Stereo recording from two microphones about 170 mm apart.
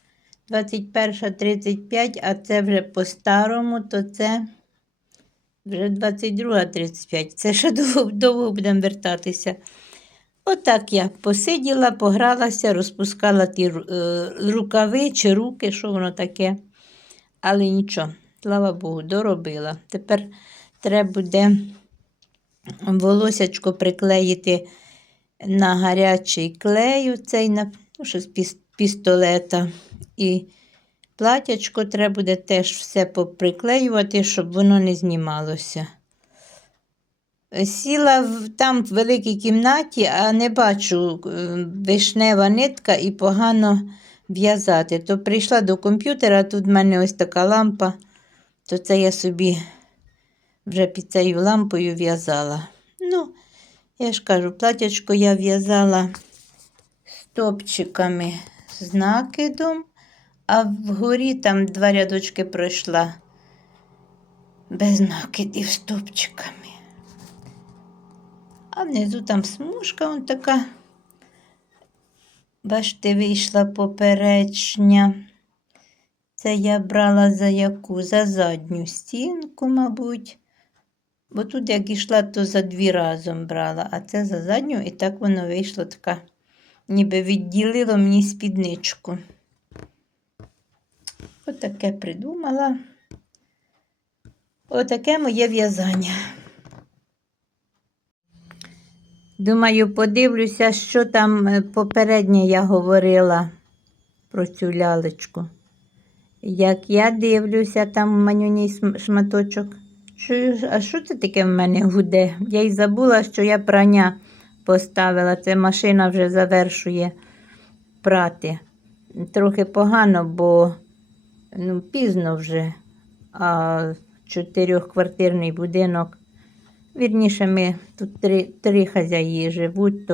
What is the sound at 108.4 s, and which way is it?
Speech, 15° right (ahead or behind).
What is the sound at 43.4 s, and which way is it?
A woman's voice, 20° right (ahead or behind).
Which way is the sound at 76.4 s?
Centre (ahead or behind).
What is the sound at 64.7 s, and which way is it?
Speech, 5° right (ahead or behind).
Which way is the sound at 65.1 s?
5° right (ahead or behind).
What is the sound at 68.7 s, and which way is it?
Speech, 5° left (ahead or behind).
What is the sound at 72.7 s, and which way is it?
Speech, 5° left (ahead or behind).